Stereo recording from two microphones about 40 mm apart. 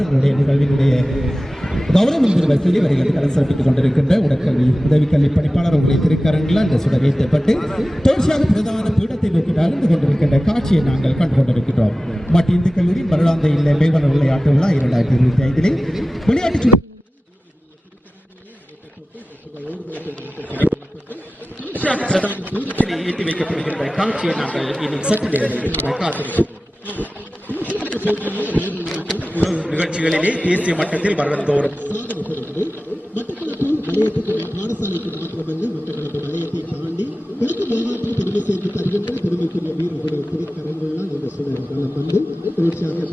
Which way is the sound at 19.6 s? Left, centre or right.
Left.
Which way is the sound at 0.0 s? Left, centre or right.
Centre.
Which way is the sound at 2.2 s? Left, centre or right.
Centre.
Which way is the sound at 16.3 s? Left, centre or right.
Centre.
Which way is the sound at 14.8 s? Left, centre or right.
Centre.